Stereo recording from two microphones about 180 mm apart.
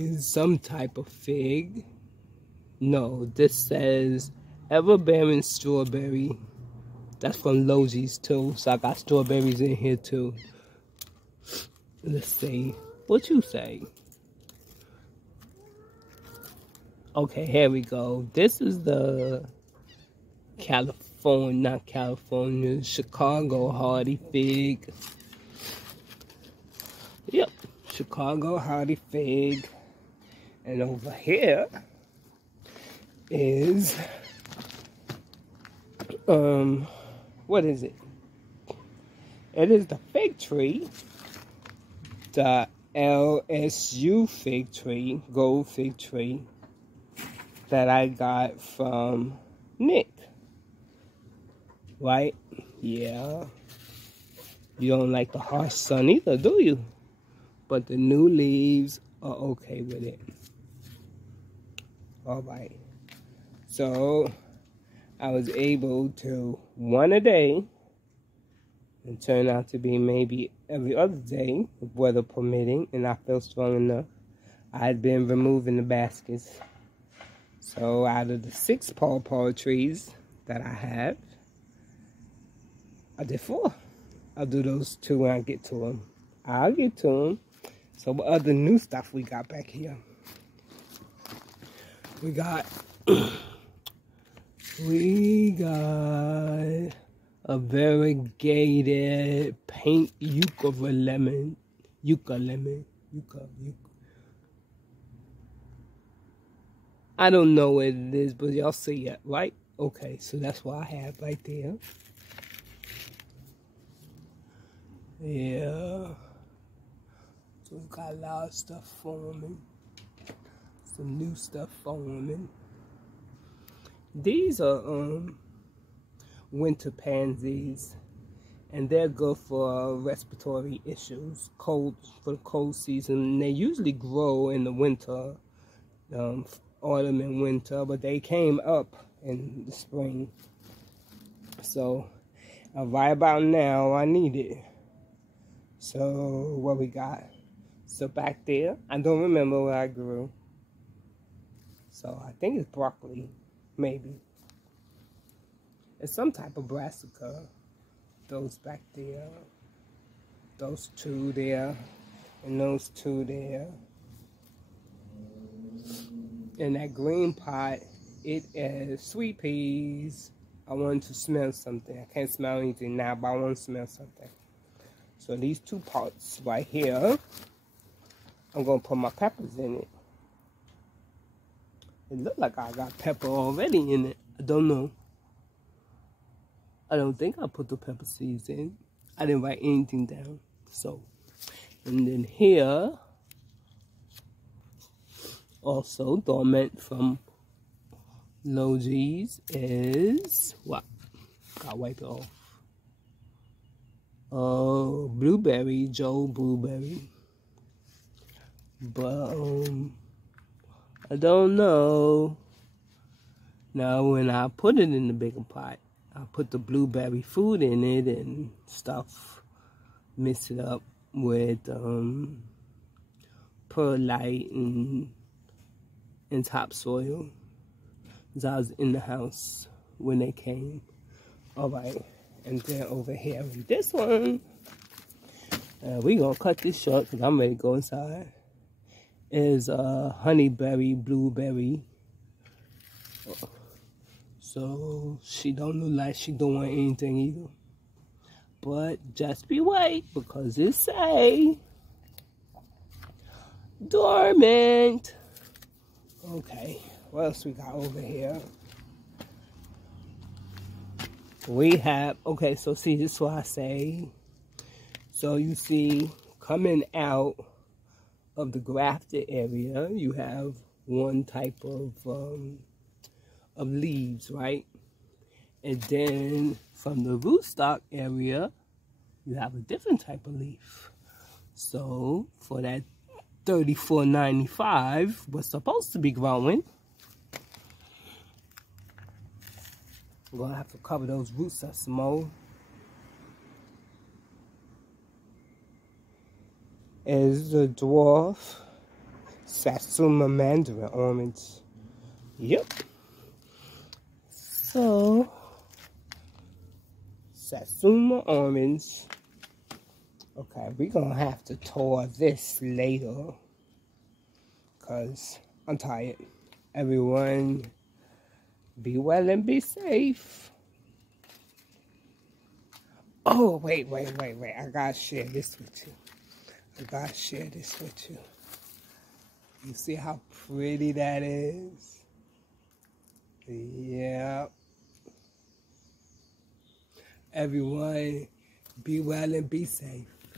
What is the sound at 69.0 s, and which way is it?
Speech, 10° left (ahead or behind).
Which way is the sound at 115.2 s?
Centre (ahead or behind).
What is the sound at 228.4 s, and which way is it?
Speech, 15° left (ahead or behind).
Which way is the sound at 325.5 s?
15° right (ahead or behind).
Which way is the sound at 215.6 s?
10° left (ahead or behind).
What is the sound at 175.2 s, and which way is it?
Speech, centre (ahead or behind).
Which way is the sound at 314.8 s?
Centre (ahead or behind).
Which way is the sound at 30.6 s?
5° right (ahead or behind).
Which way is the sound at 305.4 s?
Centre (ahead or behind).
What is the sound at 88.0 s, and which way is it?
Speech, 10° right (ahead or behind).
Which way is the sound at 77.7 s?
5° left (ahead or behind).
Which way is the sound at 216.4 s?
Centre (ahead or behind).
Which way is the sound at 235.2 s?
15° left (ahead or behind).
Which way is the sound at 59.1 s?
10° left (ahead or behind).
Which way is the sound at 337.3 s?
Centre (ahead or behind).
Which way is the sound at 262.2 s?
15° left (ahead or behind).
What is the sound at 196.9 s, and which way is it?
Speech, centre (ahead or behind).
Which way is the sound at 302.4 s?
Centre (ahead or behind).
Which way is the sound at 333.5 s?
Centre (ahead or behind).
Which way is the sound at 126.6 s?
Centre (ahead or behind).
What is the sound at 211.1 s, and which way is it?
Speech, 5° left (ahead or behind).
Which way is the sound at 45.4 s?
Centre (ahead or behind).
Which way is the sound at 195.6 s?
15° left (ahead or behind).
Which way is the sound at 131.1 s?
10° left (ahead or behind).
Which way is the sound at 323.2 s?
10° right (ahead or behind).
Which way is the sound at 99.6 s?
5° left (ahead or behind).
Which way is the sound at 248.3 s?
5° left (ahead or behind).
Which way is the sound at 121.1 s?
Centre (ahead or behind).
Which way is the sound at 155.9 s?
10° left (ahead or behind).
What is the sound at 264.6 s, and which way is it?
Computer keyboard, 5° left (ahead or behind).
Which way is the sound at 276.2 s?
15° left (ahead or behind).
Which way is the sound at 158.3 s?
Centre (ahead or behind).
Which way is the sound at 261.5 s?
Centre (ahead or behind).